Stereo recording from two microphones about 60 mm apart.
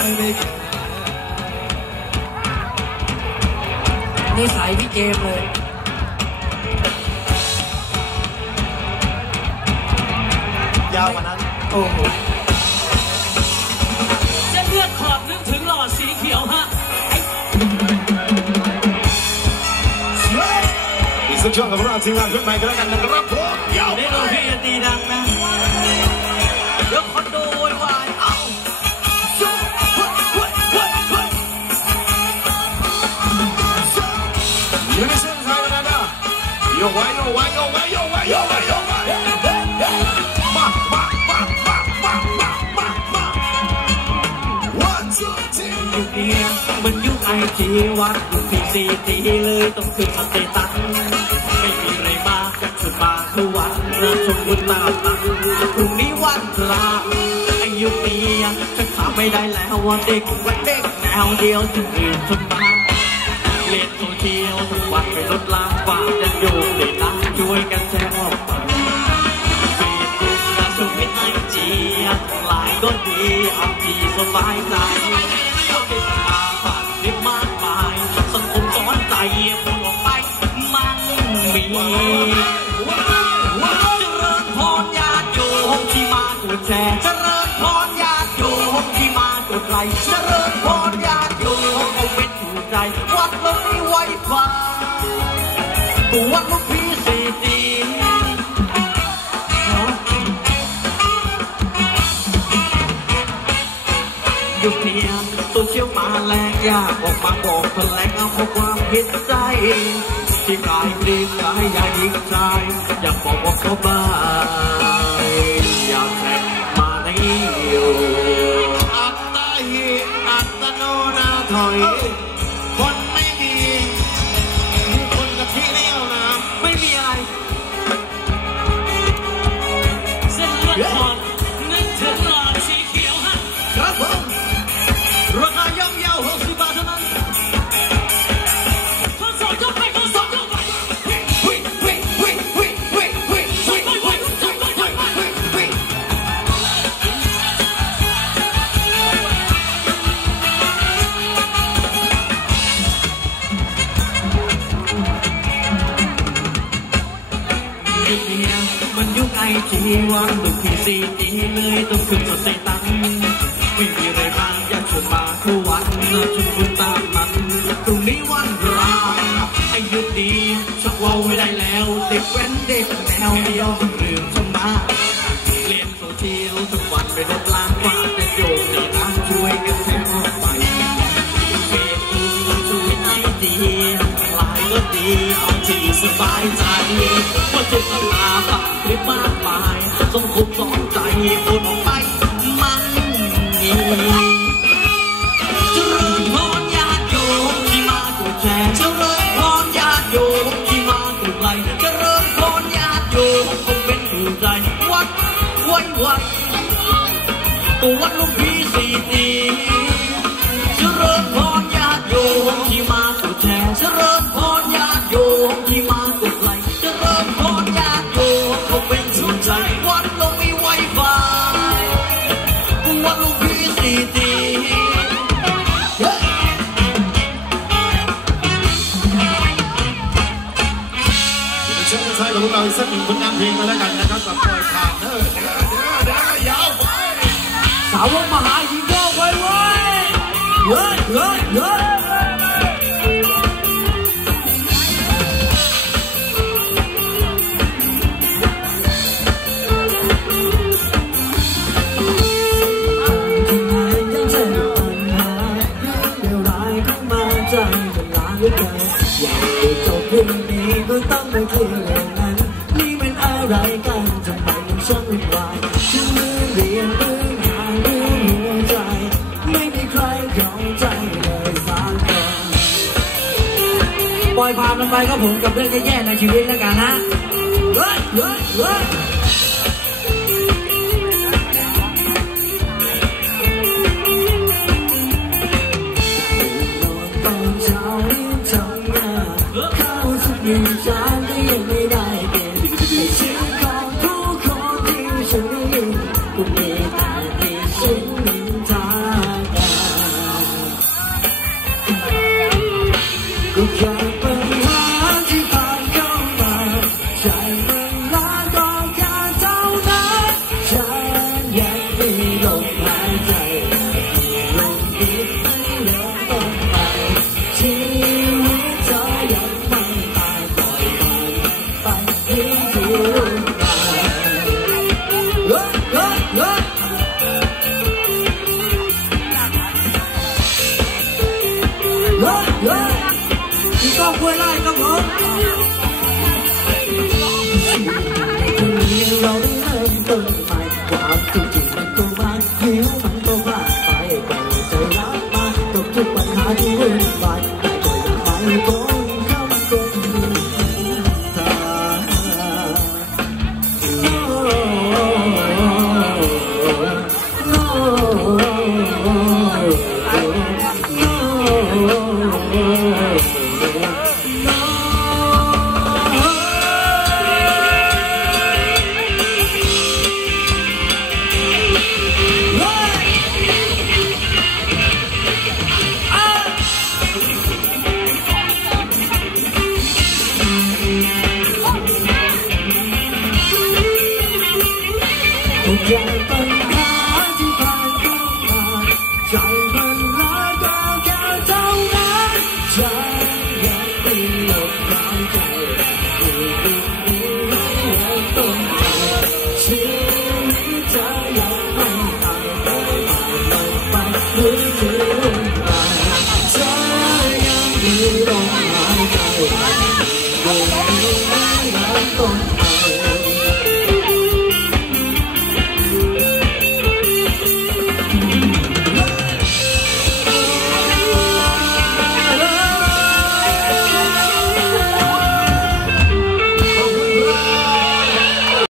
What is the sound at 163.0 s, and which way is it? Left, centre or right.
Music, left.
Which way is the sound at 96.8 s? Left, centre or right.
Left.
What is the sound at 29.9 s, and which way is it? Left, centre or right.
Music, left.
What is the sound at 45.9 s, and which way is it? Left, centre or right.
Music, left.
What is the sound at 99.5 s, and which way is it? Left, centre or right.
Music, left.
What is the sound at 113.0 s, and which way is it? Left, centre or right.
Music, left.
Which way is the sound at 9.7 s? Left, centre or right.
Left.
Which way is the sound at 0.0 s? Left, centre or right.
Left.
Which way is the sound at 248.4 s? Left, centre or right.
Right.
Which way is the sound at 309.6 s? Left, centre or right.
Right.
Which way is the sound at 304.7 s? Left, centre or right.
Right.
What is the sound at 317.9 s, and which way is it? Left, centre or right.
Music, right.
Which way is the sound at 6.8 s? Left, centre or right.
Left.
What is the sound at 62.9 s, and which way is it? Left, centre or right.
Music, left.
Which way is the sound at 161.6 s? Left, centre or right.
Left.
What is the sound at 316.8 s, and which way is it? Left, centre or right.
Music, right.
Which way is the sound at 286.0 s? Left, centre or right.
Right.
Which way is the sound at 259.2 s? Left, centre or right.
Right.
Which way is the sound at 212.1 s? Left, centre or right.
Right.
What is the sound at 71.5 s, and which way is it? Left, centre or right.
Music, left.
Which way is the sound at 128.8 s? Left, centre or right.
Left.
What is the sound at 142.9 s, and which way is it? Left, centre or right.
Music, left.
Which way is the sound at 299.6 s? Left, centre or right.
Right.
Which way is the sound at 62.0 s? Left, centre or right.
Left.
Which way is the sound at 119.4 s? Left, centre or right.
Left.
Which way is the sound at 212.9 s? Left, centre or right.
Right.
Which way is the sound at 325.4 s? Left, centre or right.
Right.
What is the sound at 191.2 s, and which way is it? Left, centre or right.
Music, centre.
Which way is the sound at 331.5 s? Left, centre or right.
Right.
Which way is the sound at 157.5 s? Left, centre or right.
Left.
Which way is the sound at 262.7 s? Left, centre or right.
Right.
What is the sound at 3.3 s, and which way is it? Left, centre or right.
Music, left.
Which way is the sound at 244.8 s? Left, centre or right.
Right.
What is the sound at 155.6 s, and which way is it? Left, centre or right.
Music, left.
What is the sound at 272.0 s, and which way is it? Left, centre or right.
Music, right.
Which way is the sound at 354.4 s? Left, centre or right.
Right.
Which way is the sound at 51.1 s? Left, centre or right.
Left.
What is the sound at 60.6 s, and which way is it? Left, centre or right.
Music, left.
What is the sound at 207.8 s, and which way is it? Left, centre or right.
Music, right.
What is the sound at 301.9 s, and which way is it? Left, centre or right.
Music, right.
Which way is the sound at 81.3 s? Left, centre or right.
Left.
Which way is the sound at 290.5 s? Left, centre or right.
Right.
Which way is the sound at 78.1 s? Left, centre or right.
Left.